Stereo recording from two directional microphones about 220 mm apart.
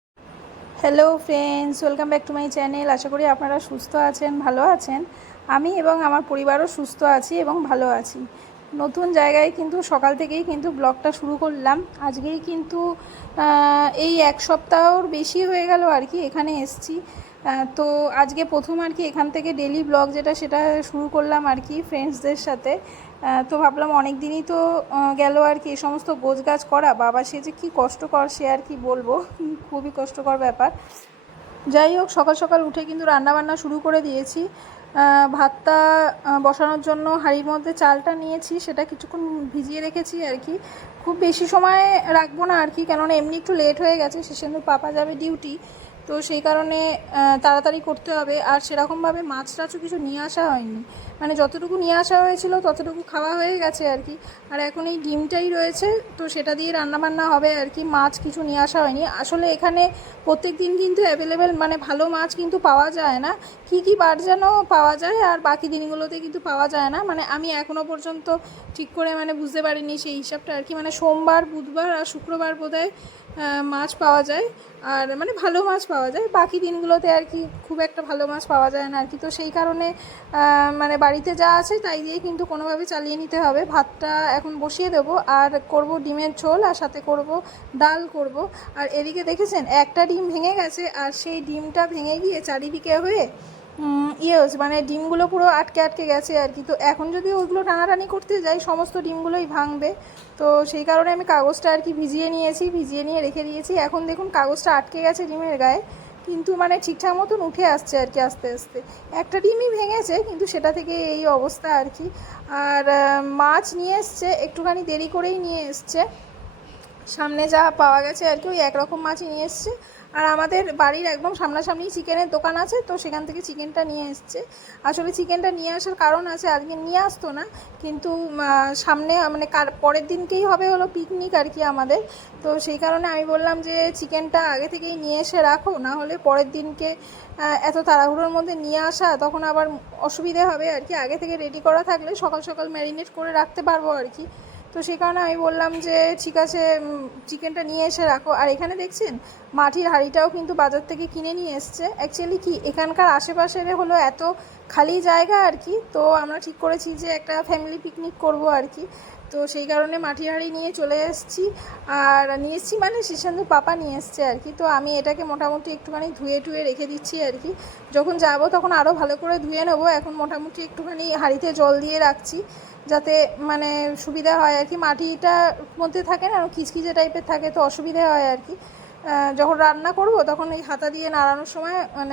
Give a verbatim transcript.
Hello friends, welcome back to my channel. আশা করি আপনারা সুস্থ আছেন, ভালো আছেন। আমি এবং আমার পরিবারও সুস্থ আছি এবং ভালো আছি। নতুন জায়গায় কিন্তু সকাল থেকেই কিন্তু ব্লগটা শুরু করলাম। আজকেই কিন্তু এই এক সপ্তাহর বেশি হয়ে গেল আর কি এখানে এসছি। তো আজকে প্রথম আর কি এখান থেকে ডেলি ব্লগ যেটা সেটা শুরু করলাম আর কি ফ্রেন্ডসদের সাথে। তো ভাবলাম অনেক দিনই তো গেল আর কি এই সমস্ত গোছগাছ করা, বাবা সে যে কী কষ্টকর সে আর কি বলবো, খুবই কষ্টকর ব্যাপার। যাই হোক, সকাল সকাল উঠে কিন্তু রান্নাবান্না শুরু করে দিয়েছি। ভাতটা বসানোর জন্য হাঁড়ির মধ্যে চালটা নিয়েছি, সেটা কিছুক্ষণ ভিজিয়ে রেখেছি আর কি। খুব বেশি সময় রাখবো না আর কি, কেননা এমনি একটু লেট হয়ে গেছে, সে সময় পাপা যাবে ডিউটি, তো সেই কারণে তাড়াতাড়ি করতে হবে। আর সেরকমভাবে মাছ টাছও কিছু নিয়ে আসা হয়নি, মানে যতটুকু নিয়ে আসা হয়েছিল ততটুকু খাওয়া হয়ে গেছে আর কি। আর এখন এই ডিমটাই রয়েছে, তো সেটা দিয়ে রান্নাবান্না হবে আর কি। মাছ কিছু নিয়ে আসা হয়নি আসলে। এখানে প্রত্যেক দিন কিন্তু অ্যাভেলেবেল মানে ভালো মাছ কিন্তু পাওয়া যায় না। কী কী বার যেন পাওয়া যায় আর বাকি দিনগুলোতে কিন্তু পাওয়া যায় না। মানে আমি এখনও পর্যন্ত ঠিক করে মানে বুঝতে পারিনি সেই হিসাবটা আর কি। মানে সোমবার, বুধবার আর শুক্রবার বোধহয় মাছ পাওয়া যায়, আর মানে ভালো মাছ পাওয়া যায়। বাকি দিনগুলোতে আর কি খুব একটা ভালো মাছ পাওয়া যায় না আর কি। তো সেই কারণে মানে বাড়িতে যা আছে তাই দিয়ে কিন্তু কোনোভাবে চালিয়ে নিতে হবে। ভাতটা এখন বসিয়ে দেবো, আর করব ডিমের ঝোল, আর সাথে করব ডাল করব। আর এদিকে দেখেছেন একটা ডিম ভেঙে গেছে, আর সেই ডিমটা ভেঙে গিয়ে চারিদিকে হয়ে ইয়ে হচ্ছে, মানে ডিমগুলো পুরো আটকে আটকে গেছে আর কি। তো এখন যদি ওইগুলো টানাটানি করতে যাই সমস্ত ডিমগুলোই ভাঙবে। তো সেই কারণে আমি কাগজটা আর কি ভিজিয়ে নিয়েছি, ভিজিয়ে নিয়ে রেখে দিয়েছি। এখন দেখুন কাগজটা আটকে গেছে ডিমের গায়ে, কিন্তু মানে ঠিকঠাক মতন উঠে আসছে আর কি আস্তে আস্তে। একটা ডিমই ভেঙেছে, কিন্তু সেটা থেকে এই অবস্থা আর কি। আর মাছ নিয়ে এসছে, একটুখানি দেরি করেই নিয়ে এসছে, সামনে যা পাওয়া গেছে আর কি ওই একরকম মাছই নিয়ে এসছে। আর আমাদের বাড়ির একদম সামনাসামনি চিকেনের দোকান আছে, তো সেখান থেকে চিকেনটা নিয়ে এসছে। আসলে চিকেনটা নিয়ে আসার কারণ আছে, আজকে নিয়ে আসতো না, কিন্তু সামনে মানে পরের দিনকেই হবে হলো পিকনিক আর কি আমাদের। তো সেই কারণে আমি বললাম যে চিকেনটা আগে থেকেই নিয়ে এসে রাখো, না হলে পরের দিনকে এত তাড়াহুড়োর মধ্যে নিয়ে আসা তখন আবার অসুবিধে হবে আর কি। আগে থেকে রেডি করা থাকলে সকাল সকাল ম্যারিনেট করে রাখতে পারবো আর কি। তো সেই কারণে আমি বললাম যে ঠিক আছে চিকেনটা নিয়ে এসে রাখো। আর এখানে দেখছেন মাটির হাঁড়িটাও কিন্তু বাজার থেকে কিনে নিয়ে এসছে। অ্যাকচুয়ালি কি এখানকার আশেপাশের হলো এত খালি জায়গা আর কি, তো আমরা ঠিক করেছি যে একটা ফ্যামিলি পিকনিক করব আর কি। তো সেই কারণে মাটির হাঁড়ি নিয়ে চলে এসেছি। আর নিয়ে এসেছি মানে শিশান্দুর পাপা নিয়ে এসছে আর কি। তো আমি এটাকে মোটামুটি একটুখানি ধুয়ে টুয়ে রেখে দিচ্ছি আর কি। যখন যাব তখন আরও ভালো করে ধুয়ে নেবো। এখন মোটামুটি একটুখানি হাঁড়িতে জল দিয়ে রাখছি, যাতে মানে সুবিধা হয় আর কি। মাটিটার মধ্যে থাকে না, কিচকিচে টাইপের থাকে, তো অসুবিধা হয় আর কি। যখন রান্না করব তখন এই হাতা দিয়ে নাড়ানোর সময় মানে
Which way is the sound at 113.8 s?
15° right (ahead or behind).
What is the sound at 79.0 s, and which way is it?
A woman's voice, 15° right (ahead or behind).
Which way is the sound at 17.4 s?
10° right (ahead or behind).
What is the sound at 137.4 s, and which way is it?
A woman's voice, 15° right (ahead or behind).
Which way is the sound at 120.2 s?
10° right (ahead or behind).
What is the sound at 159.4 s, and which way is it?
A woman's voice, 15° right (ahead or behind).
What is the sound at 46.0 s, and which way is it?
A woman's voice, 15° right (ahead or behind).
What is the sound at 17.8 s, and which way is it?
A woman's voice, 15° right (ahead or behind).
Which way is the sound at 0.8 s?
20° right (ahead or behind).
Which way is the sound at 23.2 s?
5° right (ahead or behind).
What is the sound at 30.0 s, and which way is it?
A woman's voice, 10° right (ahead or behind).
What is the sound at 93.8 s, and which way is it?
A woman's voice, centre (ahead or behind).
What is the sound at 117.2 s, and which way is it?
A woman's voice, 10° right (ahead or behind).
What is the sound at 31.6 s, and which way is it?
A woman's voice, 20° right (ahead or behind).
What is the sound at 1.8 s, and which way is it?
A woman's voice, 15° right (ahead or behind).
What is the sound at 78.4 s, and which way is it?
A woman's voice, 10° left (ahead or behind).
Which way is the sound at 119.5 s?
Centre (ahead or behind).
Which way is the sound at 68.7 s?
15° right (ahead or behind).